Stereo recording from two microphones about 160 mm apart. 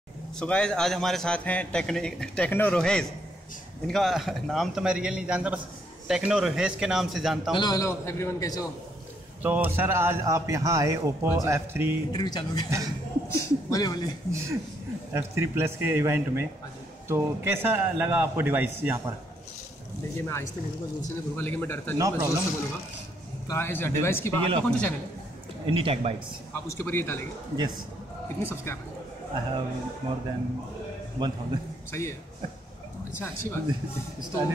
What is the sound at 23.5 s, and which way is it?
Speech, 15° left (ahead or behind).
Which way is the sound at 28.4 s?
15° left (ahead or behind).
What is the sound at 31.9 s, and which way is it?
Speech, 15° left (ahead or behind).